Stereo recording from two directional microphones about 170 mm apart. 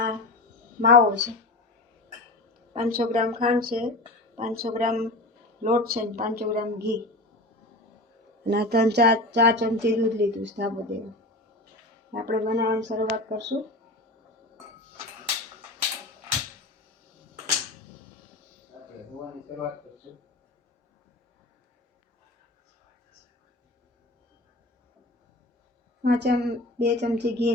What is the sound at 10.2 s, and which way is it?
Speech, 70° right (ahead or behind).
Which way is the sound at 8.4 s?
70° right (ahead or behind).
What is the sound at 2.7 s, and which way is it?
Speech, 55° right (ahead or behind).